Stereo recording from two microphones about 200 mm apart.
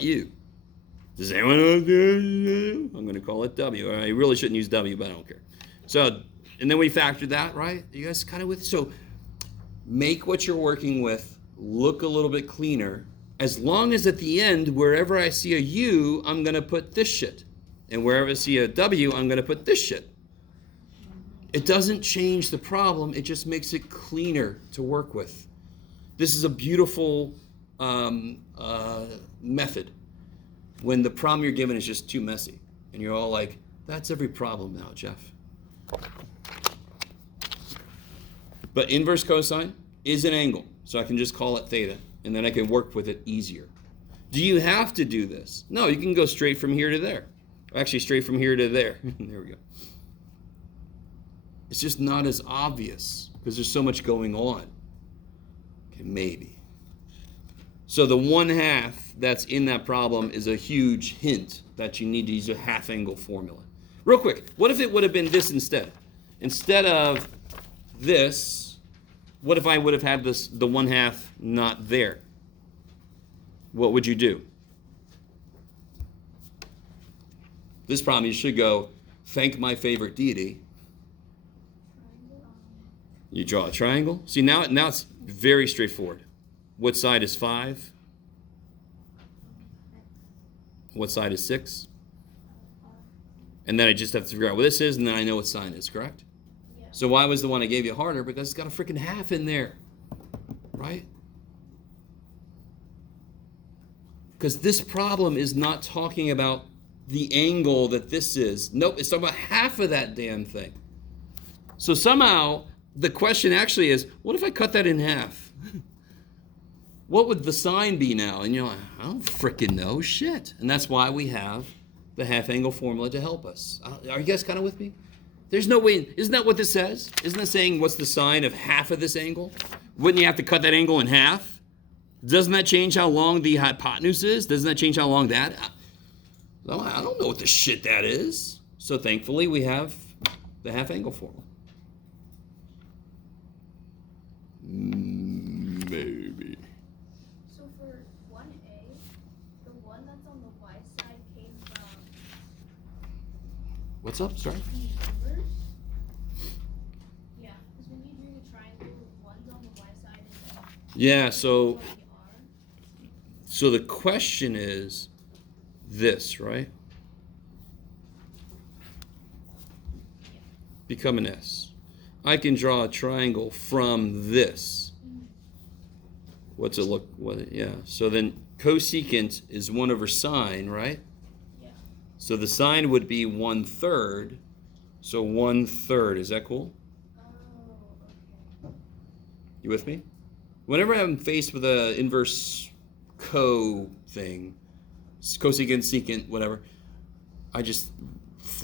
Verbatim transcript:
U. Does anyone know? I'm going to call it W. I really shouldn't use W, but I don't care. So, and then we factor that, right? You guys kind of with? So make what you're working with look a little bit cleaner. As long as at the end, wherever I see a U, I'm going to put this shit. And wherever I see a W, I'm going to put this shit. It doesn't change the problem. It just makes it cleaner to work with. This is a beautiful um, uh, method. When the problem you're given is just too messy. And you're all like, that's every problem now, Jeff. But inverse cosine is an angle. So I can just call it theta. And then I can work with it easier. Do you have to do this? No, you can go straight from here to there. Actually, straight from here to there. There we go. It's just not as obvious because there's so much going on. Okay, maybe. So the one half that's in that problem is a huge hint that you need to use a half angle formula. Real quick, what if it would have been this instead? Instead of this, what if I would have had this, the one half not there? What would you do? This problem, you should go, thank my favorite deity. You draw a triangle. See, now, now it's very straightforward. What side is five? What side is six? And then I just have to figure out what this is, and then I know what sign is, correct? Yeah. So why was the one I gave you harder? Because it's got a freaking half in there, right? Because this problem is not talking about the angle that this is. Nope, it's talking about half of that damn thing. So somehow, the question actually is, what if I cut that in half? What would the sign be now? And you're like, I don't frickin' know, shit. And that's why we have the half angle formula to help us. Are you guys kind of with me? There's no way, isn't that what this says? Isn't it saying what's the sign of half of this angle? Wouldn't you have to cut that angle in half? Doesn't that change how long the hypotenuse is? Doesn't that change how long that? No, I don't know what the shit that is. So thankfully we have the half angle formula. Maybe. So for one A, the one that's on the y side came from... What's up? Sorry? The inverse? Yeah, because when you drew the triangle, one's on the y side and the... Yeah, so... So the question is this, right? Yeah. Become an S. I can draw a triangle from this. What's it look? What? Yeah. So then cosecant is one over sine, right? Yeah. So the sine would be one third. So one third. Is that cool? Oh, okay. You with me? Whenever I'm faced with an inverse co thing, cosecant, secant, whatever, I just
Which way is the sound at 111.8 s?
45° left (ahead or behind).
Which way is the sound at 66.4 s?
40° left (ahead or behind).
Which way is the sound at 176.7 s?
50° left (ahead or behind).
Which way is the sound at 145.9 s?
45° left (ahead or behind).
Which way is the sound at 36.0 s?
15° left (ahead or behind).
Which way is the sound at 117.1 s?
50° left (ahead or behind).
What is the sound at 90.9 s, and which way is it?
A man's voice, 50° left (ahead or behind).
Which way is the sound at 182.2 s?
50° left (ahead or behind).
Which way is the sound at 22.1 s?
50° left (ahead or behind).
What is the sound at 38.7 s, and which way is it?
Speech, 50° left (ahead or behind).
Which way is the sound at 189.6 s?
50° left (ahead or behind).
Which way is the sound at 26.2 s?
50° left (ahead or behind).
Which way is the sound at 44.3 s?
50° left (ahead or behind).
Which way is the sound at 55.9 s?
50° left (ahead or behind).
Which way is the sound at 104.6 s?
45° left (ahead or behind).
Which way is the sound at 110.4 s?
50° left (ahead or behind).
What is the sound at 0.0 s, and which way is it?
Speech, 50° left (ahead or behind).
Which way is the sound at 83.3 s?
55° left (ahead or behind).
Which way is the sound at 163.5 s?
50° left (ahead or behind).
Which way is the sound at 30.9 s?
50° left (ahead or behind).